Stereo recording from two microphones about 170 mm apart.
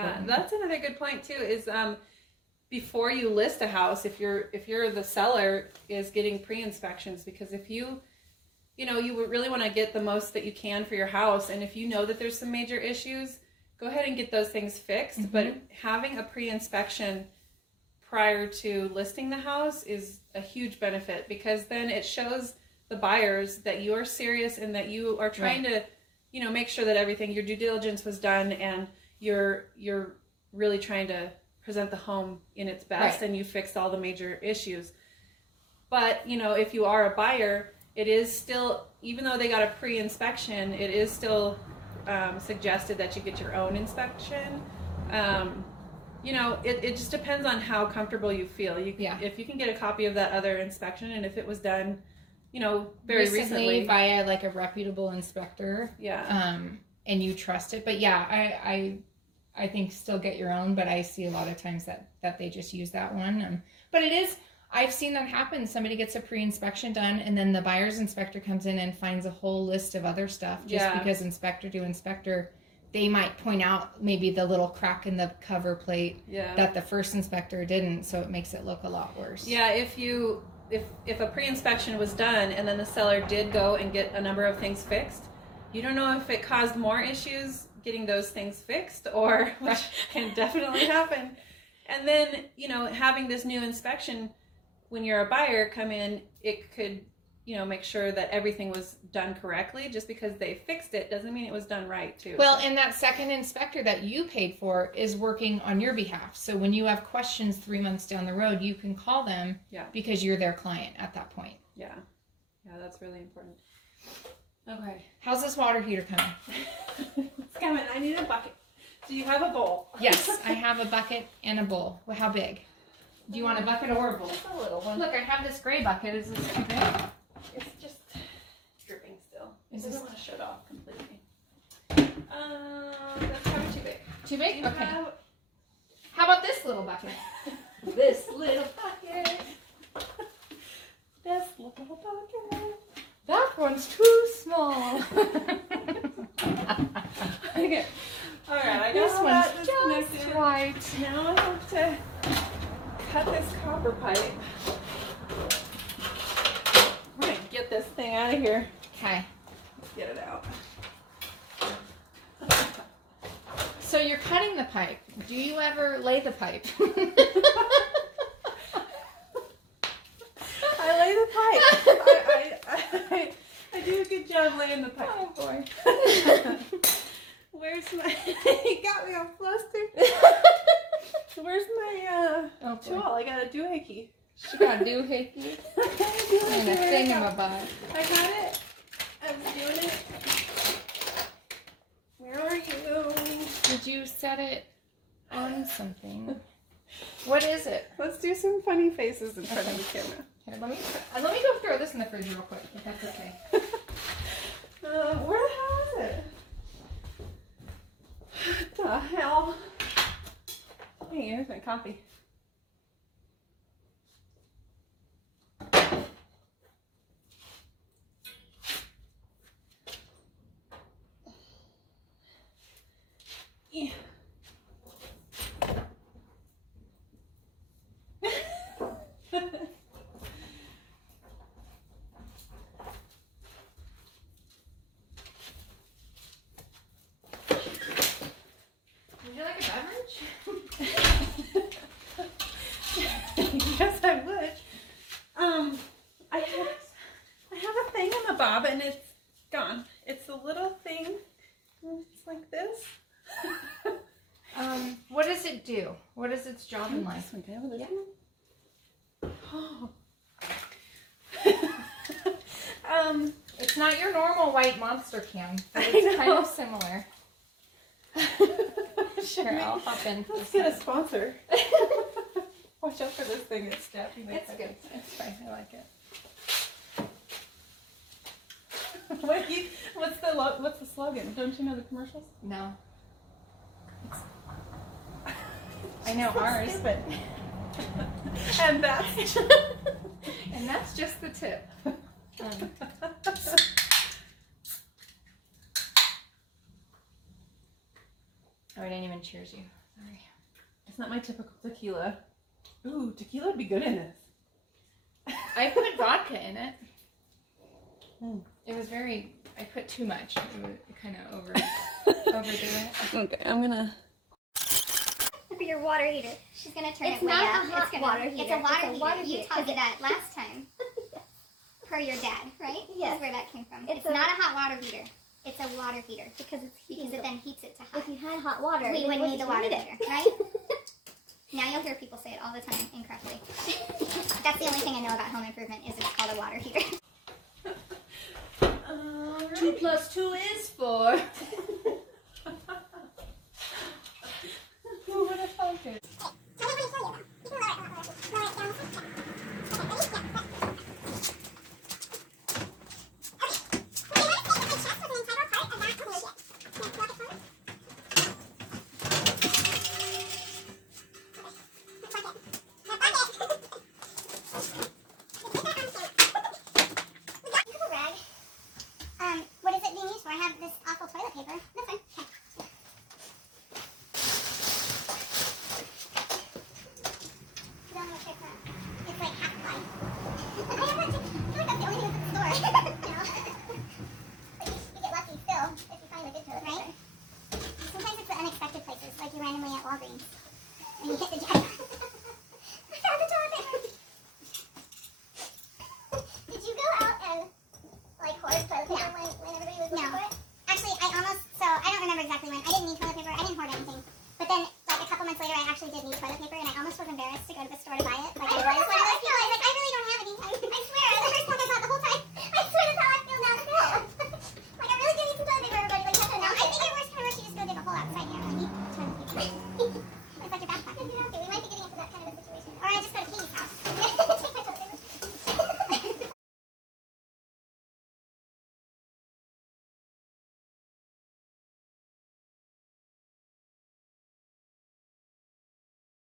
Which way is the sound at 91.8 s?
Centre (ahead or behind).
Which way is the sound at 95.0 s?
5° right (ahead or behind).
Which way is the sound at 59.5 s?
40° right (ahead or behind).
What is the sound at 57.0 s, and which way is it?
A woman's voice, 45° right (ahead or behind).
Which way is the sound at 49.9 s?
5° right (ahead or behind).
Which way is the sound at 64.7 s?
40° right (ahead or behind).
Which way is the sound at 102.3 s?
40° right (ahead or behind).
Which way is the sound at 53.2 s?
30° right (ahead or behind).